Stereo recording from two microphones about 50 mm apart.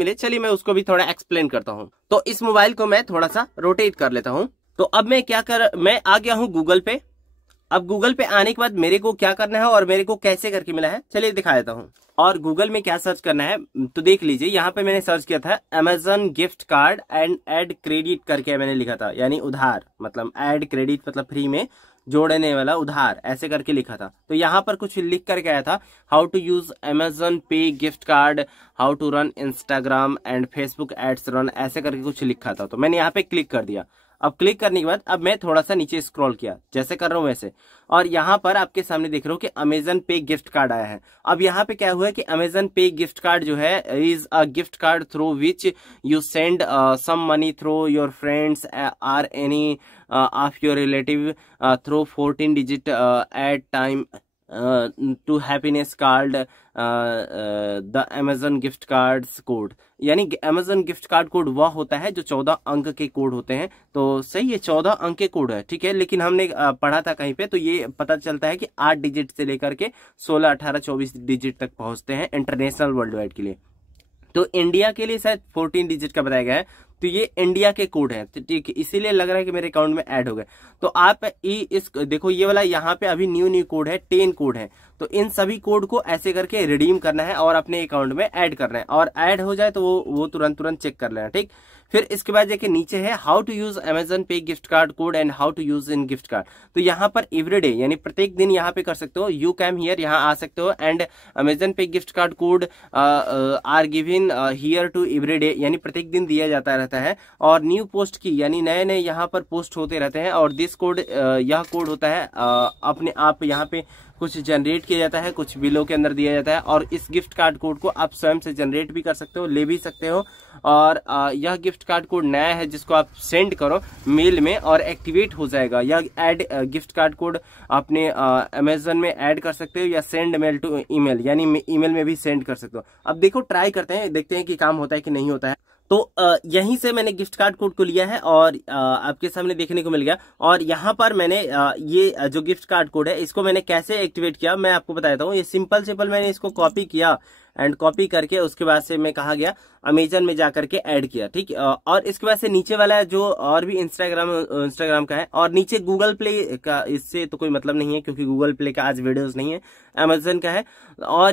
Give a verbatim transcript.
मिले। चलिए मैं उसको भी थोड़ा एक्सप्लेन करता हूँ। तो इस मोबाइल को मैं थोड़ा सा रोटेट कर लेता हूँ। तो अब मैं क्या कर मैं आ गया हूँ गूगल पे। अब गूगल पे आने के बाद मेरे को क्या करना है और मेरे को कैसे करके मिला है चलिए दिखा देता हूँ। और गूगल में क्या सर्च करना है तो देख लीजिए, यहाँ पे मैंने सर्च किया था Amazon gift card and add credit करके मैंने लिखा था, यानी उधार मतलब एड क्रेडिट मतलब फ्री में जोड़ने वाला उधार ऐसे करके लिखा था। तो यहाँ पर कुछ लिख करके आया था हाउ टू यूज अमेजन पे gift card, how to run Instagram and Facebook ads run, ऐसे करके कुछ लिखा था। तो मैंने यहाँ पे क्लिक कर दिया। अब क्लिक करने के बाद अब मैं थोड़ा सा नीचे स्क्रॉल किया जैसे कर रहा हूँ वैसे, और यहाँ पर आपके सामने देख रहे हो कि अमेजन पे गिफ्ट कार्ड आया है। अब यहाँ पे क्या हुआ है कि अमेजन पे गिफ्ट कार्ड जो है is a gift card through which you send some money through your friends are any of your relative through fourteen digit at time to happiness card the Amazon gift cards code, यानी Amazon gift card code वह होता है जो चौदह अंक के code होते हैं। तो सही है, चौदह अंक के कोड है, ठीक है। लेकिन हमने uh, पढ़ा था कहीं पे तो ये पता चलता है कि आठ डिजिट से लेकर के सोलह अठारह चौबीस डिजिट तक पहुंचते हैं इंटरनेशनल वर्ल्ड वाइड के लिए। तो इंडिया के लिए शायद फोर्टीन डिजिट का बताया गया है, तो ये इंडिया के कोड है, तो ठीक है, इसीलिए लग रहा है कि मेरे अकाउंट में ऐड हो गए। तो आप इस देखो ये वाला यहाँ पे अभी न्यू न्यू कोड है, टेन कोड है। तो इन सभी कोड को ऐसे करके रिडीम करना है और अपने अकाउंट में ऐड करना है, और ऐड हो जाए तो वो वो तुरंत तुरंत चेक कर लेना, ठीक। फिर इसके बाद जाके नीचे है हाउ टू यूज अमेजन पे gift card code and how to use in gift card. तो यहाँ पर एवरीडे यानी प्रत्येक दिन यहाँ पे कर सकते हो, यू कैम हियर, यहाँ आ सकते हो, एंड अमेजन पे gift card code are given here to everyday, यानी प्रत्येक दिन दिया जाता रहता है। और न्यू पोस्ट की यानी नए नए यहाँ पर पोस्ट होते रहते हैं, और दिस कोड यह कोड होता है uh, अपने आप यहाँ पे कुछ जनरेट किया जाता है, कुछ बिलों के अंदर दिया जाता है, और इस गिफ्ट कार्ड कोड को आप स्वयं से जनरेट भी कर सकते हो, ले भी सकते हो। और आ, यह गिफ्ट कार्ड कोड नया है जिसको आप सेंड करो मेल में और एक्टिवेट हो जाएगा। यह ऐड गिफ्ट कार्ड कोड अपने अमेजन में ऐड कर सकते हो या सेंड मेल टू ईमेल, यानी ईमेल में भी सेंड कर सकते हो। अब देखो ट्राई करते हैं, देखते हैं कि काम होता है कि नहीं होता है। तो आ, यहीं से मैंने गिफ्ट कार्ड कोड को लिया है और आ, आपके सामने देखने को मिल गया। और यहाँ पर मैंने आ, ये जो गिफ्ट कार्ड कोड है इसको मैंने कैसे एक्टिवेट किया मैं आपको बताता हूँ। ये सिंपल सिंपल मैंने इसको कॉपी किया एंड कॉपी करके उसके बाद से मैं कहा गया अमेजन में जाकर के ऐड किया, ठीक। और इसके बाद से नीचे वाला जो और भी इंस्टाग्राम इंस्टाग्राम का है, और नीचे गूगल प्ले का, इससे तो कोई मतलब नहीं है क्योंकि गूगल प्ले का आज वीडियोस नहीं है, अमेजन का है। और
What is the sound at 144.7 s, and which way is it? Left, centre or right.
Speech, left.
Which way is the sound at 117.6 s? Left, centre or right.
Left.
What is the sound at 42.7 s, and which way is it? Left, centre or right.
Speech, left.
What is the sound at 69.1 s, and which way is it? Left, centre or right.
Speech, left.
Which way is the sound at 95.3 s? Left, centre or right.
Left.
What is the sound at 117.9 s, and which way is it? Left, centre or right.
Speech, left.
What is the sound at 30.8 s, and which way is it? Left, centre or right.
Speech, left.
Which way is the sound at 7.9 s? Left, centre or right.
Left.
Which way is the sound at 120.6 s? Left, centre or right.
Left.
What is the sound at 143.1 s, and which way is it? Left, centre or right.
Speech, left.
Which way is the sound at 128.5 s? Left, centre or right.
Centre.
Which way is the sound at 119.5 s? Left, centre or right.
Left.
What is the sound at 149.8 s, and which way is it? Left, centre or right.
Speech, left.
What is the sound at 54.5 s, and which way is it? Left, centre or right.
Speech, left.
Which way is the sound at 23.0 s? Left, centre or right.
Left.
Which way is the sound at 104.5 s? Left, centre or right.
Left.